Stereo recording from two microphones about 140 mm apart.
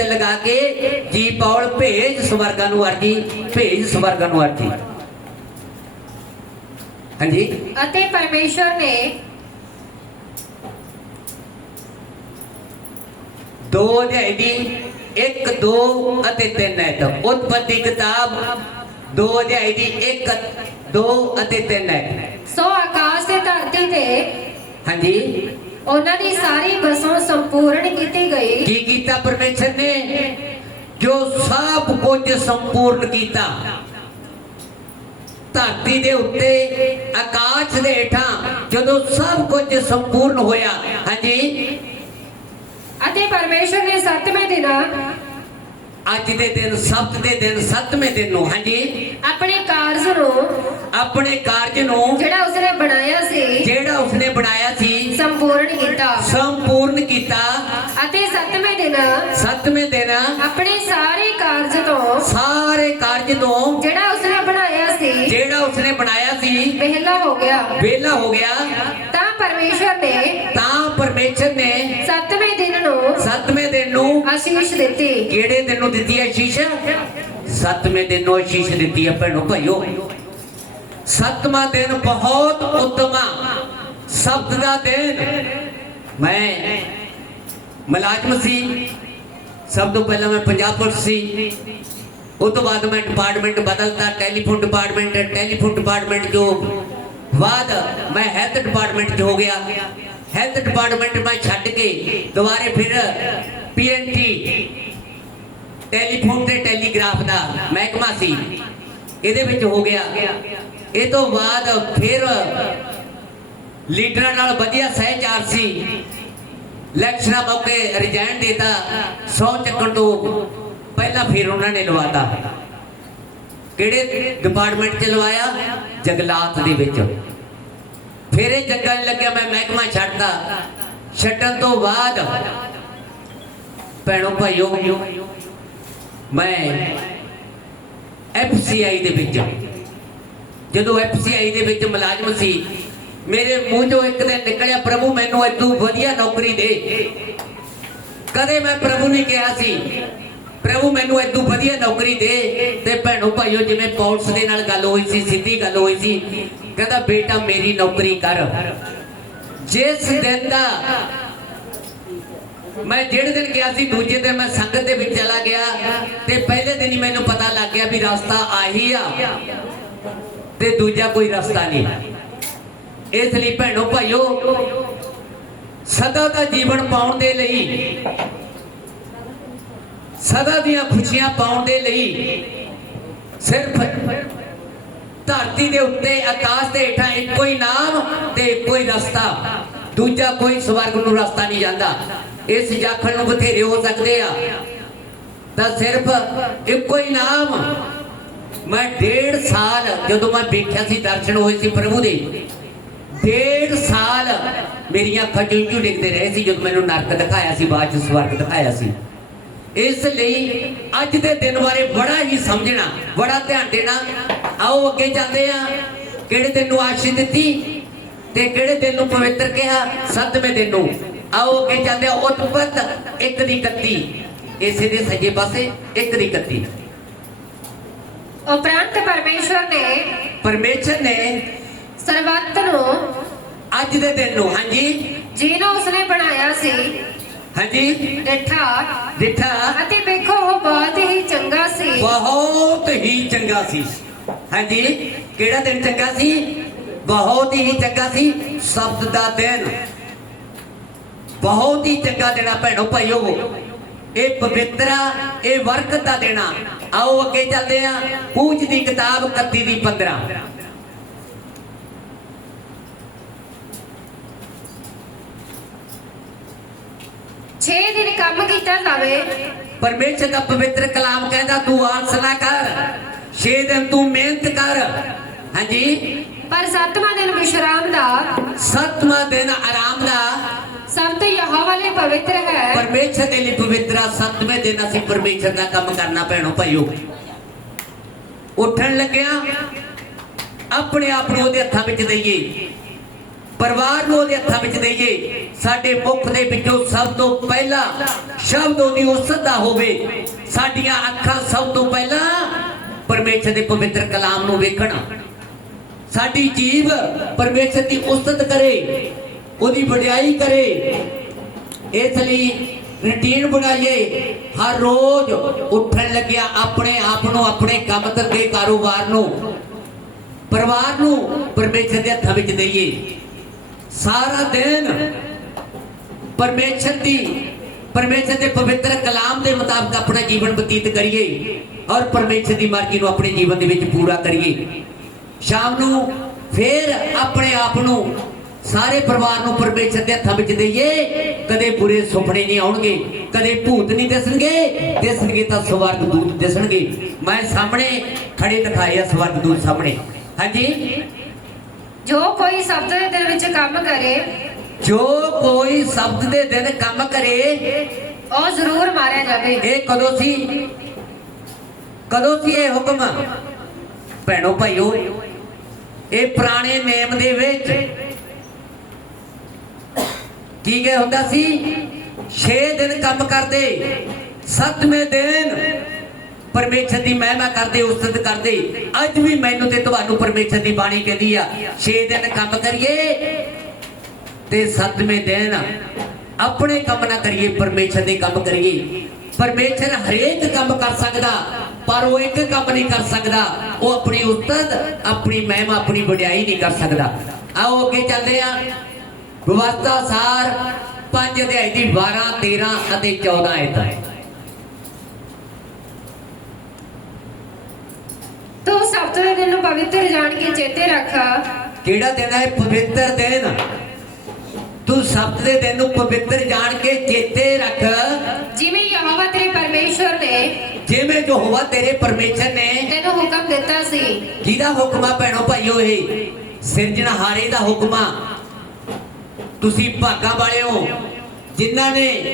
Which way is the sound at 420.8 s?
20° right (ahead or behind).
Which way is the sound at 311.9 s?
25° right (ahead or behind).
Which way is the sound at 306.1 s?
25° right (ahead or behind).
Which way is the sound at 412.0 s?
20° right (ahead or behind).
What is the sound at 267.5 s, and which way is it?
A woman's voice, 20° right (ahead or behind).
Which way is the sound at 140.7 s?
20° right (ahead or behind).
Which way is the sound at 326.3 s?
20° right (ahead or behind).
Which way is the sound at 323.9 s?
20° right (ahead or behind).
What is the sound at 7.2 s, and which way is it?
A man's voice, 20° right (ahead or behind).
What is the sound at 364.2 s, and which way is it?
A man's voice, 20° right (ahead or behind).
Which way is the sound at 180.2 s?
20° right (ahead or behind).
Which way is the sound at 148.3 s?
20° right (ahead or behind).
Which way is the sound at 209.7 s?
20° right (ahead or behind).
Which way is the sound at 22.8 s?
20° right (ahead or behind).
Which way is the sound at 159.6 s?
20° right (ahead or behind).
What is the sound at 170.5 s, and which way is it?
Speech, 20° right (ahead or behind).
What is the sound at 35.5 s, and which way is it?
A woman's voice, 20° right (ahead or behind).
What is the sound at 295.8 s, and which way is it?
A man's voice, 20° right (ahead or behind).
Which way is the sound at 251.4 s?
20° right (ahead or behind).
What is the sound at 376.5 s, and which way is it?
A man's voice, 20° right (ahead or behind).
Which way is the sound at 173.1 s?
20° right (ahead or behind).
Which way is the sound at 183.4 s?
20° right (ahead or behind).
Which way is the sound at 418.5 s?
20° right (ahead or behind).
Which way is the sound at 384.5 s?
20° right (ahead or behind).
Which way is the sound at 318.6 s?
25° right (ahead or behind).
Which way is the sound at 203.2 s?
20° right (ahead or behind).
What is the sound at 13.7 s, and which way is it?
A man's voice, 20° right (ahead or behind).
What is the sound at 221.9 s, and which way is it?
A man's voice, 20° right (ahead or behind).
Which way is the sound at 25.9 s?
20° right (ahead or behind).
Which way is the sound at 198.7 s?
20° right (ahead or behind).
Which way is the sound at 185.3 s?
20° right (ahead or behind).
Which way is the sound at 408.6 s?
20° right (ahead or behind).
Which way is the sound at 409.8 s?
25° right (ahead or behind).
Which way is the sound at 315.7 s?
25° right (ahead or behind).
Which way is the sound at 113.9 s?
20° right (ahead or behind).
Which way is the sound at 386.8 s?
20° right (ahead or behind).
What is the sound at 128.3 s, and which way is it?
A man's voice, 20° right (ahead or behind).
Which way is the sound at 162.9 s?
20° right (ahead or behind).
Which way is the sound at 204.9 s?
20° right (ahead or behind).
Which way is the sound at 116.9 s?
20° right (ahead or behind).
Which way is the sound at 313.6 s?
25° right (ahead or behind).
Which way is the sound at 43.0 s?
20° right (ahead or behind).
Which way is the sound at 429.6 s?
20° right (ahead or behind).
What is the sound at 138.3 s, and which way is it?
A man's voice, 20° right (ahead or behind).